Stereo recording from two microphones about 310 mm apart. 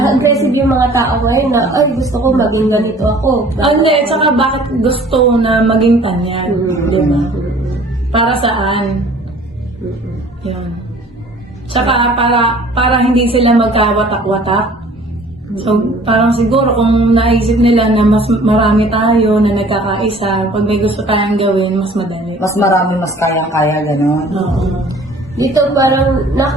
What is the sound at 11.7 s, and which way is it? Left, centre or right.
A woman's voice, centre.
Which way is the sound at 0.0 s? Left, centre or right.
Centre.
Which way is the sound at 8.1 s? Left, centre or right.
Centre.